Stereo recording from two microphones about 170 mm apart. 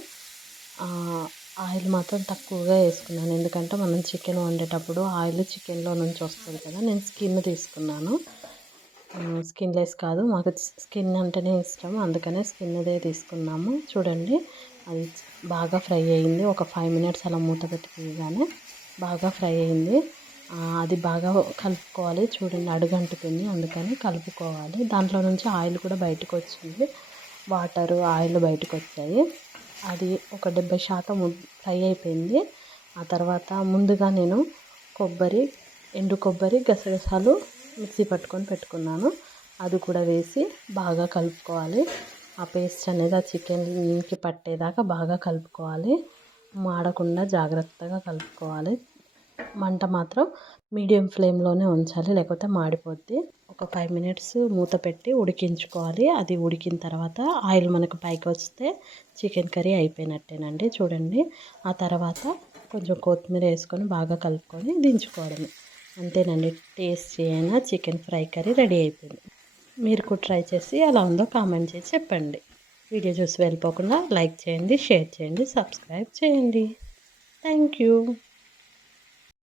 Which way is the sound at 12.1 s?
30° right (ahead or behind).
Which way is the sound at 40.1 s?
30° right (ahead or behind).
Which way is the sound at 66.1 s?
35° right (ahead or behind).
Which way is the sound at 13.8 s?
30° right (ahead or behind).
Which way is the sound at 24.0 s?
25° right (ahead or behind).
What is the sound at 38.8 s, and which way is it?
Speech, 15° right (ahead or behind).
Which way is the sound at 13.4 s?
15° right (ahead or behind).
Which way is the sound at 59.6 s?
40° right (ahead or behind).